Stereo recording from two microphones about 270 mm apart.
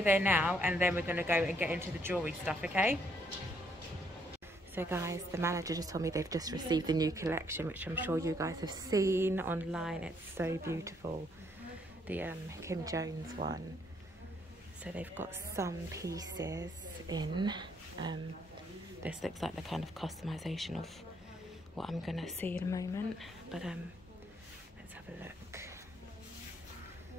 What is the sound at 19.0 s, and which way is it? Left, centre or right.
Speech, centre.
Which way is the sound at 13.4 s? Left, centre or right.
Right.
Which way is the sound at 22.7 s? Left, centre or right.
Centre.